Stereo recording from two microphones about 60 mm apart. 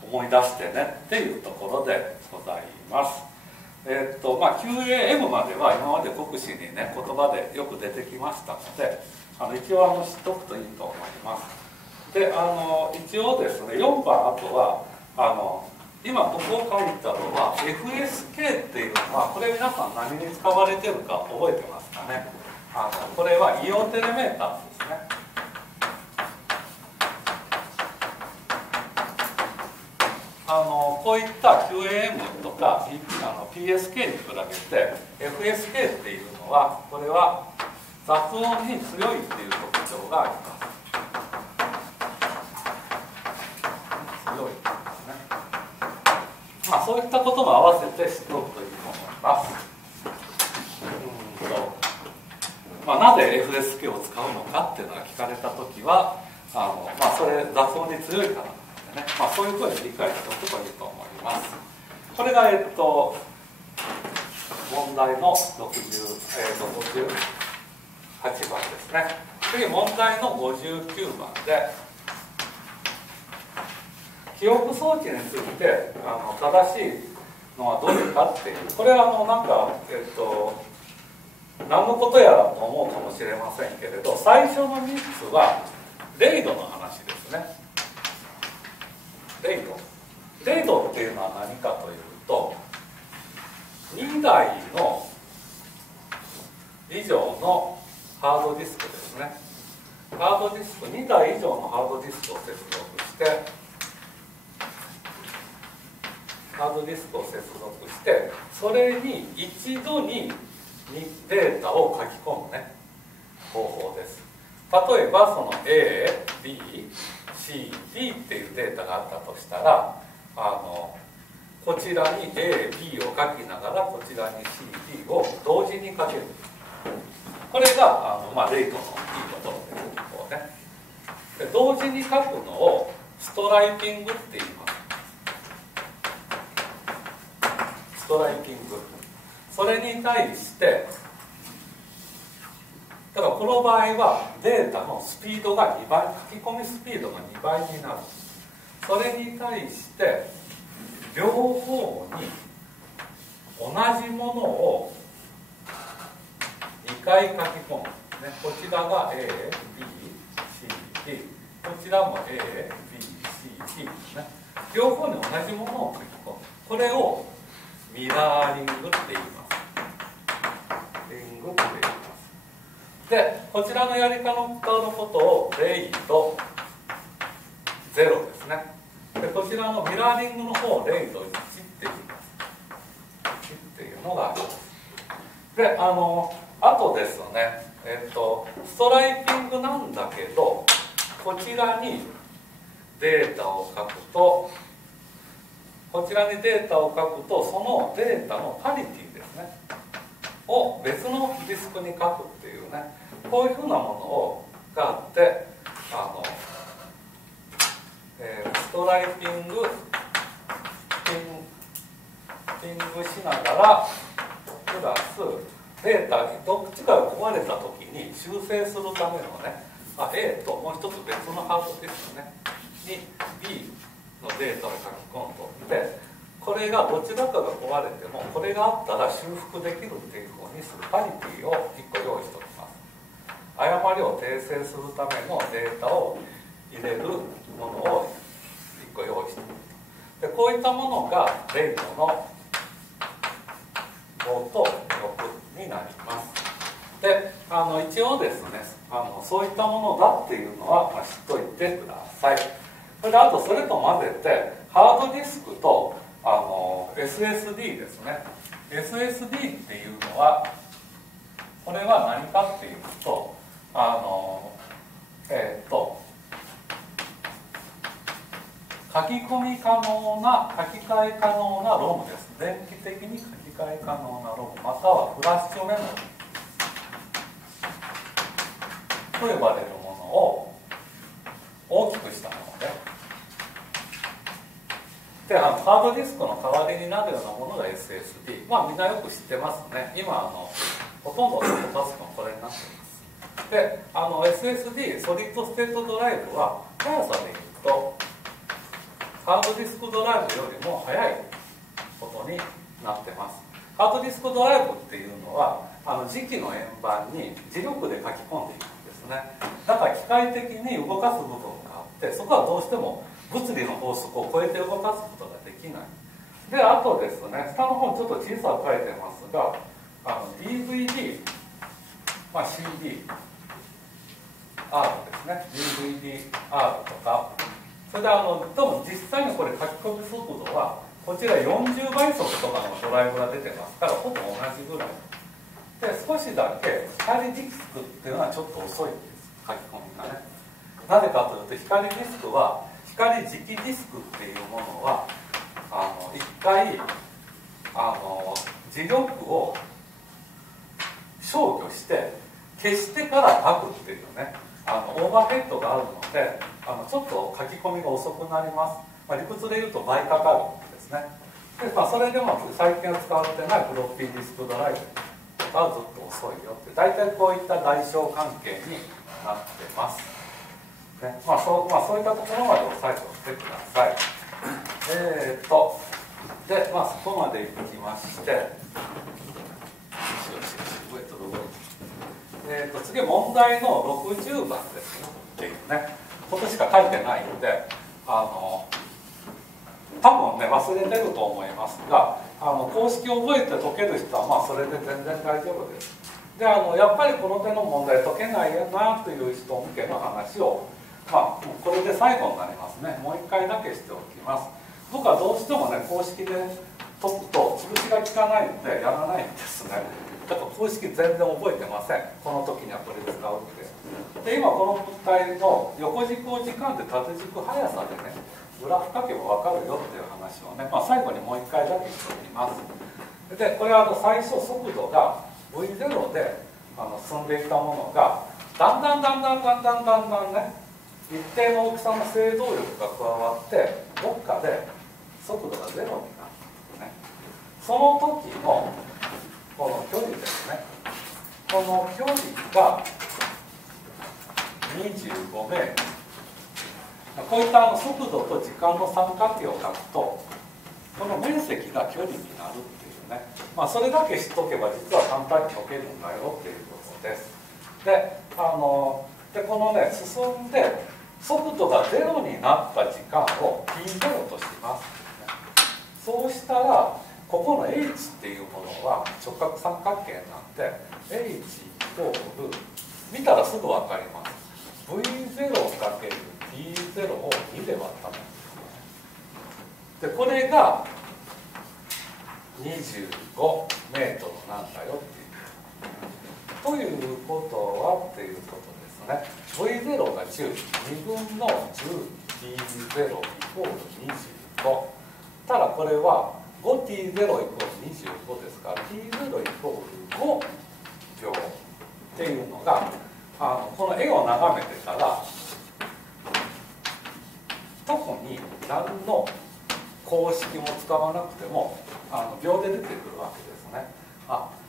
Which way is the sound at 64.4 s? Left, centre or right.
Centre.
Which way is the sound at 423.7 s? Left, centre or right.
Centre.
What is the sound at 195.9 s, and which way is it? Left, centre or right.
Speech, right.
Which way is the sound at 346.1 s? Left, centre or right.
Right.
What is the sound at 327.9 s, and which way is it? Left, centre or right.
Speech, right.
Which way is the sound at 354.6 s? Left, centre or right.
Right.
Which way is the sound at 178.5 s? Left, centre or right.
Right.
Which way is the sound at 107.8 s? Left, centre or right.
Right.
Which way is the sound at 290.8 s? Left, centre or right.
Right.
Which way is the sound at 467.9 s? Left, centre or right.
Centre.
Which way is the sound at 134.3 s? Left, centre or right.
Right.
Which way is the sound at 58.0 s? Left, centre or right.
Right.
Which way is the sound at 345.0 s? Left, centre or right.
Right.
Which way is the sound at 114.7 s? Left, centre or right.
Right.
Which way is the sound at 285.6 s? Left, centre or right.
Right.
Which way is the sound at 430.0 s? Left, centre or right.
Centre.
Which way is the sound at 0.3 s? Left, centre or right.
Right.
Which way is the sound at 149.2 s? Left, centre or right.
Right.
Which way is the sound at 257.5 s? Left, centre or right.
Right.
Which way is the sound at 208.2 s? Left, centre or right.
Right.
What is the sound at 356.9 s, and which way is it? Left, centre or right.
Speech, right.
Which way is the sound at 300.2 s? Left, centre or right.
Right.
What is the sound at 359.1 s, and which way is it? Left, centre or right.
Speech, right.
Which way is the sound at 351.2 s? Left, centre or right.
Right.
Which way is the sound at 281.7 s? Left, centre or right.
Right.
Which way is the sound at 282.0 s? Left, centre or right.
Right.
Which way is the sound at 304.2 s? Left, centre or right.
Right.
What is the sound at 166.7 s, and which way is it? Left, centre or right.
Speech, right.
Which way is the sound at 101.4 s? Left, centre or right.
Right.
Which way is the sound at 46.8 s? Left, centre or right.
Centre.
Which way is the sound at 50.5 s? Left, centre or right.
Centre.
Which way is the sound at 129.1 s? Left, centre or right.
Right.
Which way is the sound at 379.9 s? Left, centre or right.
Centre.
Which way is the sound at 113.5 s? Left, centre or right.
Centre.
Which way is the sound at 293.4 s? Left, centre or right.
Right.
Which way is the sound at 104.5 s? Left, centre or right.
Centre.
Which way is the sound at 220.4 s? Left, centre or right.
Right.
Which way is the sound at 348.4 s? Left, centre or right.
Right.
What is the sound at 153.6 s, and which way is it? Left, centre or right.
Speech, right.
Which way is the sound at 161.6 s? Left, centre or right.
Right.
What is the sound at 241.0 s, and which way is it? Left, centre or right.
Speech, right.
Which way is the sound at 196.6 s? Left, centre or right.
Right.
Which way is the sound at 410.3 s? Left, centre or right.
Centre.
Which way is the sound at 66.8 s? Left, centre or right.
Right.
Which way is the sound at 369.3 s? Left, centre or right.
Right.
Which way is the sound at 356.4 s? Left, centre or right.
Right.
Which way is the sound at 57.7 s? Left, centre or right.
Centre.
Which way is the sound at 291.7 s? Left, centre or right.
Right.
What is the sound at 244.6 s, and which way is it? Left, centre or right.
Speech, right.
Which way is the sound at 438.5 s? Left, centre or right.
Centre.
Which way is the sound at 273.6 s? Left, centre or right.
Right.